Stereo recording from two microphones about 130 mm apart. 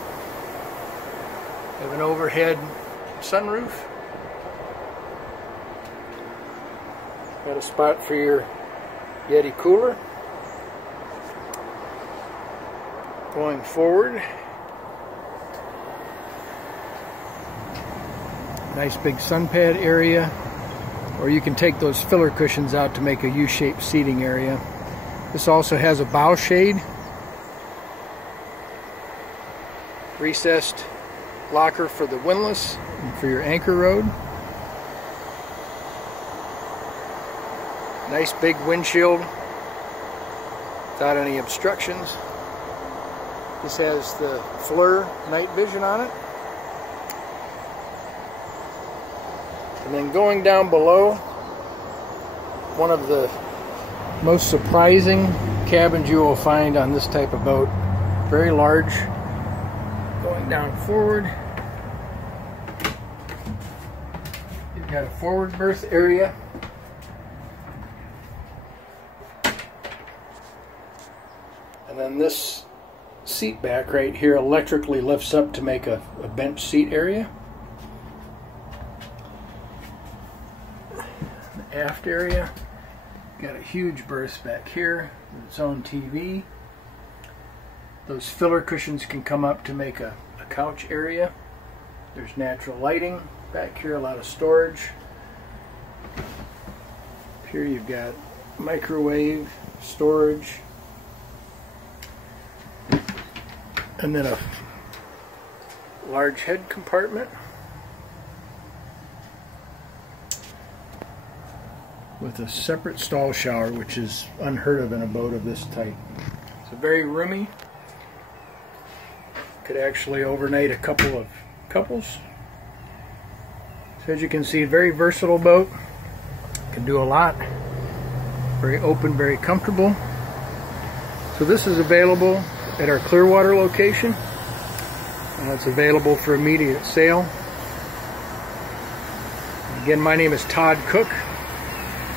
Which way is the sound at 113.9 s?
25° right (ahead or behind).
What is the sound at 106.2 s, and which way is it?
Speech, 15° right (ahead or behind).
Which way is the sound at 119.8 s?
25° right (ahead or behind).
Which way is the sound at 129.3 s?
10° right (ahead or behind).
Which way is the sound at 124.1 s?
20° right (ahead or behind).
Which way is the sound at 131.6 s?
10° right (ahead or behind).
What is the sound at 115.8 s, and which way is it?
Speech, 35° right (ahead or behind).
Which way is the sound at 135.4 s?
20° right (ahead or behind).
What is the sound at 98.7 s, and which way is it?
Speech, 15° right (ahead or behind).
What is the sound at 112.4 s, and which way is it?
Speech, 10° right (ahead or behind).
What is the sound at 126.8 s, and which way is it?
Speech, 25° right (ahead or behind).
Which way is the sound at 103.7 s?
40° right (ahead or behind).